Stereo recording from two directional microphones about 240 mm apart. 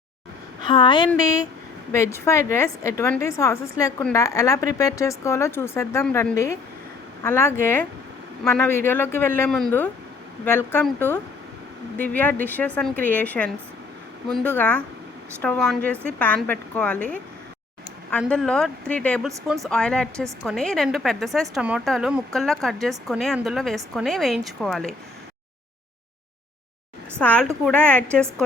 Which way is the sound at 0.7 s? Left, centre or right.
Centre.